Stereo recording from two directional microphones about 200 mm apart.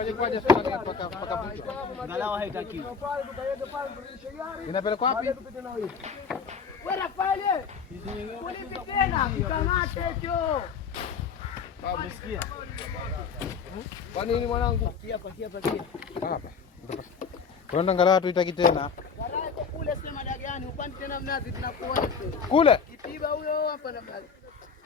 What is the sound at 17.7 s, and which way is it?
A man's voice, 30° left (ahead or behind).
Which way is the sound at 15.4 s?
60° left (ahead or behind).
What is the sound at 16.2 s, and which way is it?
Speech, 45° left (ahead or behind).